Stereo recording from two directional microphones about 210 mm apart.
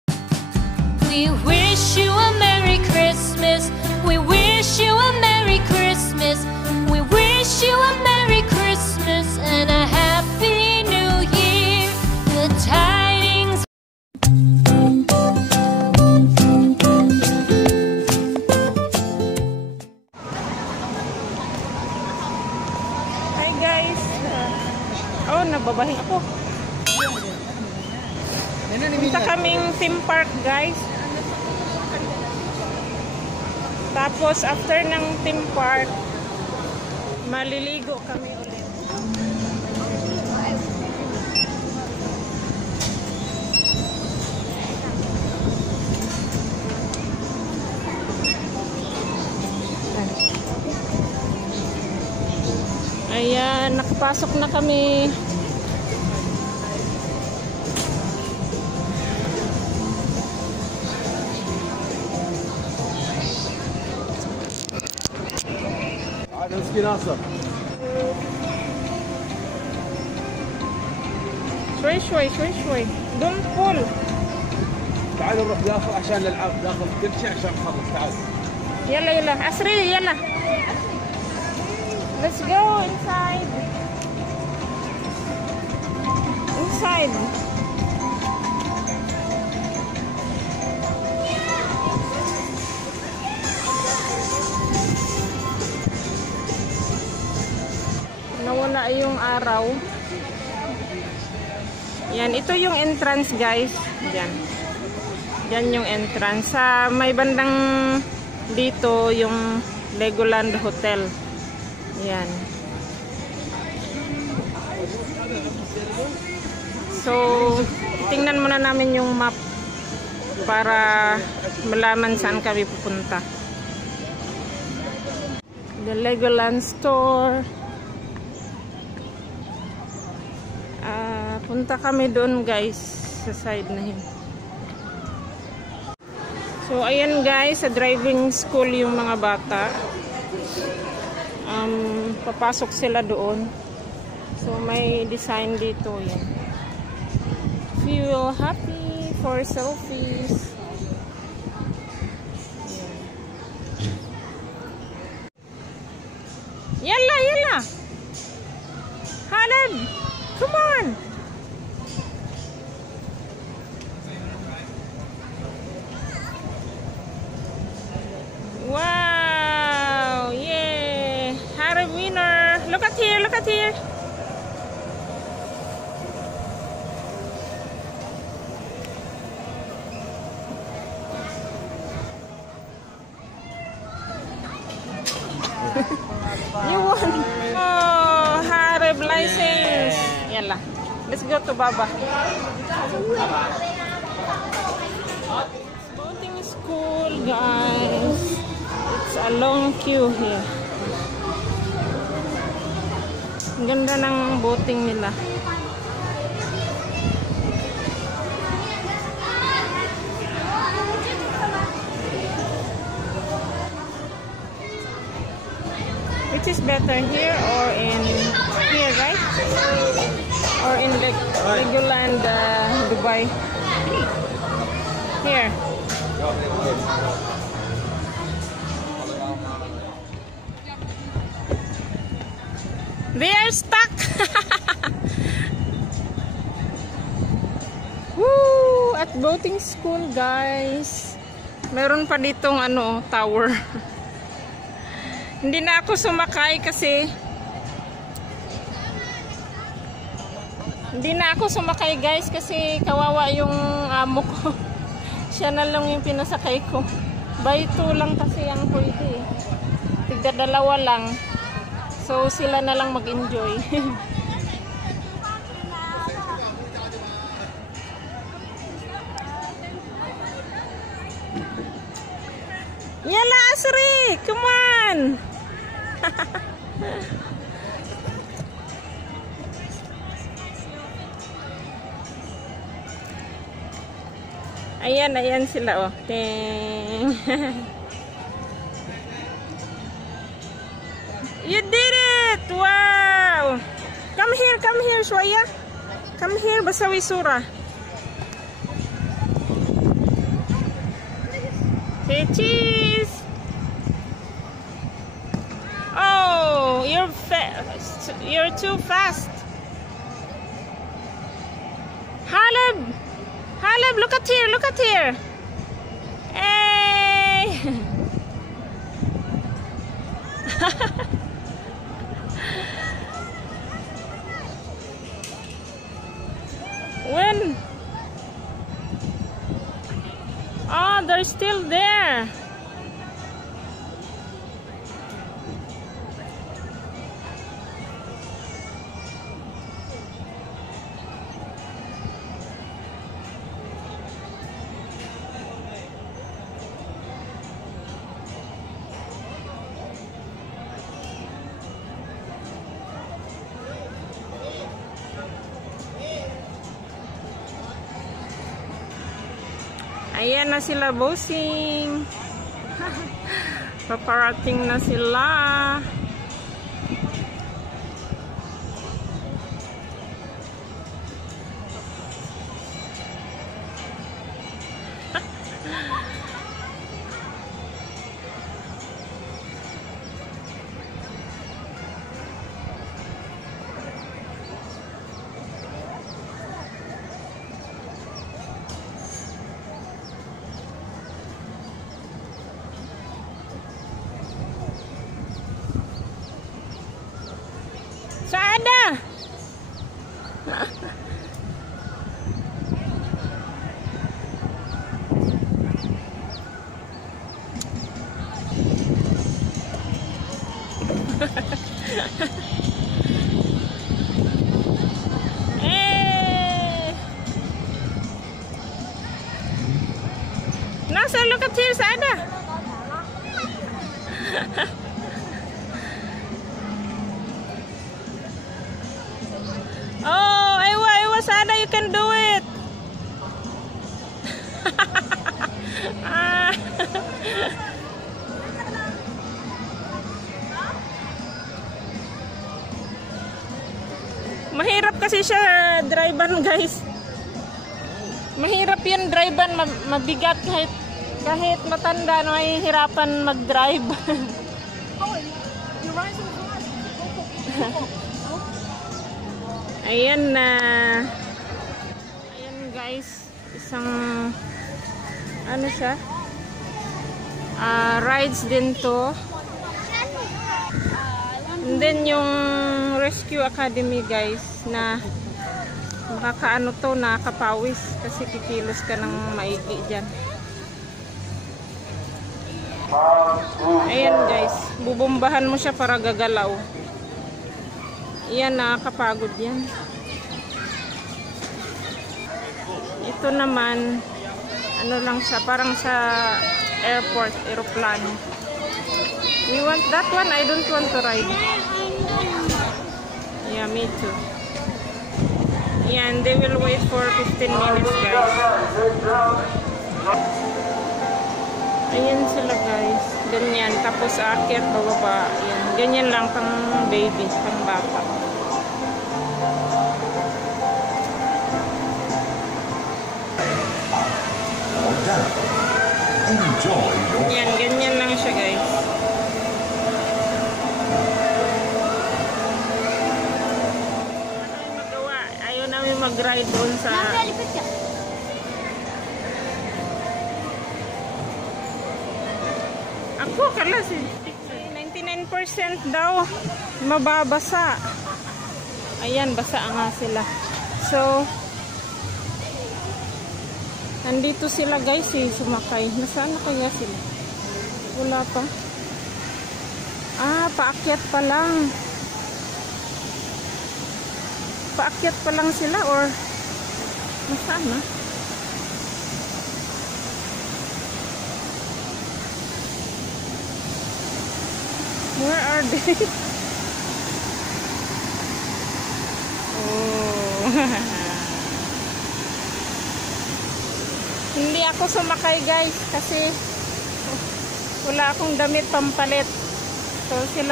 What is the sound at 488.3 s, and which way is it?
Speech, centre (ahead or behind).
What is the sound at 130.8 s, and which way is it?
Speech, 10° left (ahead or behind).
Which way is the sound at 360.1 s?
10° right (ahead or behind).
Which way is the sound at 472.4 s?
5° left (ahead or behind).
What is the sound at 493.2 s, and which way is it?
Speech, 10° left (ahead or behind).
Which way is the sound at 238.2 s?
5° left (ahead or behind).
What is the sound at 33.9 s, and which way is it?
Speech, centre (ahead or behind).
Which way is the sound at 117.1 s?
5° right (ahead or behind).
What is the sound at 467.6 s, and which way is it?
A woman's voice, centre (ahead or behind).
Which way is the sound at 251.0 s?
10° right (ahead or behind).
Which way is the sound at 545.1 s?
5° left (ahead or behind).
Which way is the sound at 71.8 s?
5° right (ahead or behind).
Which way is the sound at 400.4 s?
15° left (ahead or behind).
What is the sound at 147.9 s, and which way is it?
Speech, 5° right (ahead or behind).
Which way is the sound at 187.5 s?
5° left (ahead or behind).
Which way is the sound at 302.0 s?
Centre (ahead or behind).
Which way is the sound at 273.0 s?
15° left (ahead or behind).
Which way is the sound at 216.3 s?
10° left (ahead or behind).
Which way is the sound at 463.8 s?
10° right (ahead or behind).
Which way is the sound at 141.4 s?
5° right (ahead or behind).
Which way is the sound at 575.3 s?
15° left (ahead or behind).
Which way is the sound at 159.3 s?
10° left (ahead or behind).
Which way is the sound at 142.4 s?
5° right (ahead or behind).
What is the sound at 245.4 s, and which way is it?
A woman's voice, 5° right (ahead or behind).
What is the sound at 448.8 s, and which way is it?
A woman's voice, centre (ahead or behind).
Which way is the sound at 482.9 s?
30° right (ahead or behind).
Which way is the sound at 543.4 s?
10° right (ahead or behind).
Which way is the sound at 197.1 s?
30° left (ahead or behind).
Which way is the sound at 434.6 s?
5° left (ahead or behind).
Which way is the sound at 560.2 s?
20° left (ahead or behind).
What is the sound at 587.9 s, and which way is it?
Speech, 10° left (ahead or behind).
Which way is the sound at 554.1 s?
20° left (ahead or behind).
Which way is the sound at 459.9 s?
25° right (ahead or behind).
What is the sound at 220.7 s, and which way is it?
Speech, 15° left (ahead or behind).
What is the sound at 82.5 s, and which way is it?
A man's voice, 15° right (ahead or behind).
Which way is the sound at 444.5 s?
Centre (ahead or behind).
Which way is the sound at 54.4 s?
20° right (ahead or behind).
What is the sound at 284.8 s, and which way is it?
Speech, 5° right (ahead or behind).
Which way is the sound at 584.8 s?
10° left (ahead or behind).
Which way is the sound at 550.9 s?
10° left (ahead or behind).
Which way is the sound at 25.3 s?
5° right (ahead or behind).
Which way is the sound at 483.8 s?
5° right (ahead or behind).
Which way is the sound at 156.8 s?
5° left (ahead or behind).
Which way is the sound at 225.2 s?
10° left (ahead or behind).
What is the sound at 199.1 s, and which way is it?
Speech, 25° left (ahead or behind).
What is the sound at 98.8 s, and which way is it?
A woman's voice, 15° left (ahead or behind).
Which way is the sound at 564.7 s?
15° left (ahead or behind).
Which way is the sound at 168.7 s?
5° left (ahead or behind).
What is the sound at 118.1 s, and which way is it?
A man's voice, centre (ahead or behind).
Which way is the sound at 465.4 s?
10° right (ahead or behind).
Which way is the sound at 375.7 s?
Centre (ahead or behind).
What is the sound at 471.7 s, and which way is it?
A woman's voice, centre (ahead or behind).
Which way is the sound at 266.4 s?
50° left (ahead or behind).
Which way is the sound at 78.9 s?
10° right (ahead or behind).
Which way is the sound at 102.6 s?
10° left (ahead or behind).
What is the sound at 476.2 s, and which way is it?
Speech, 5° right (ahead or behind).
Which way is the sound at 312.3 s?
Centre (ahead or behind).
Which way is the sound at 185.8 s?
15° left (ahead or behind).